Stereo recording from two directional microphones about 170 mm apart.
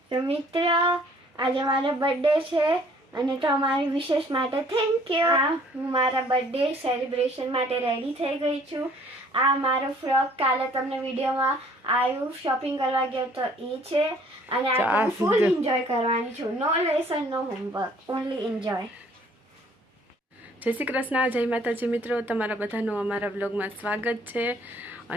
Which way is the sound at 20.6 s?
10° right (ahead or behind).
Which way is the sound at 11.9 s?
35° right (ahead or behind).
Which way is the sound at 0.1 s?
30° right (ahead or behind).